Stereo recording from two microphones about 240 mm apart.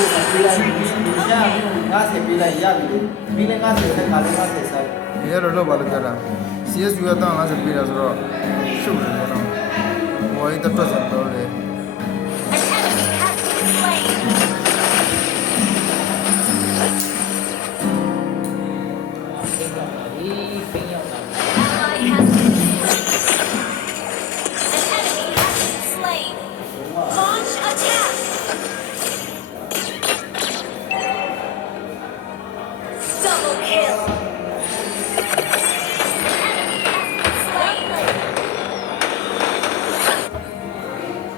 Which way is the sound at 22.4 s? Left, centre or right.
Left.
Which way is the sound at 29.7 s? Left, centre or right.
Left.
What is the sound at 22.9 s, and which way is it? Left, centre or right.
Music, left.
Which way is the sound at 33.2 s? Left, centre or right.
Left.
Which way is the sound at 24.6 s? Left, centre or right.
Left.